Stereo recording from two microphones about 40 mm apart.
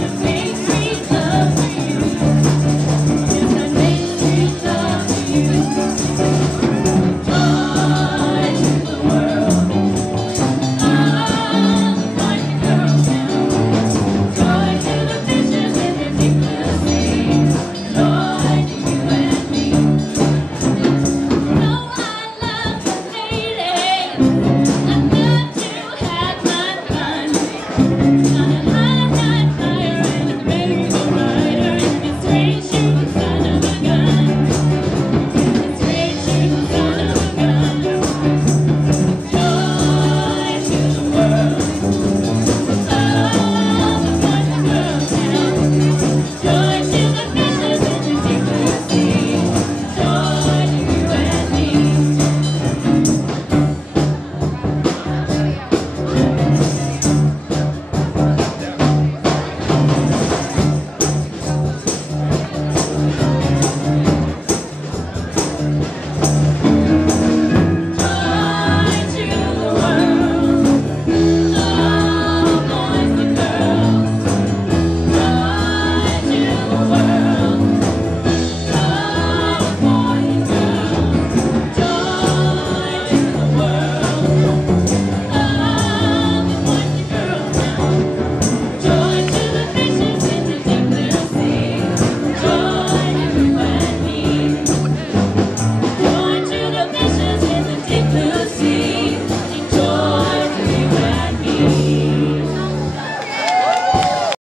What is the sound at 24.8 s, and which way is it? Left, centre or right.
Music, centre.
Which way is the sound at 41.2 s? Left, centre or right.
Centre.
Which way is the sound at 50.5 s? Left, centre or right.
Centre.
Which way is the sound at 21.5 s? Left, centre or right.
Centre.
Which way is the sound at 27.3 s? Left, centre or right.
Left.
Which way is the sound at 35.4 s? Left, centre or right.
Centre.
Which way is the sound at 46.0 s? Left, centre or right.
Centre.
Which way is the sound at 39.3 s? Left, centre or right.
Centre.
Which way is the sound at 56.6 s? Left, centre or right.
Left.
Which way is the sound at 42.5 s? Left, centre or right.
Centre.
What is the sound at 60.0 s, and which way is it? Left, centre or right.
Music, left.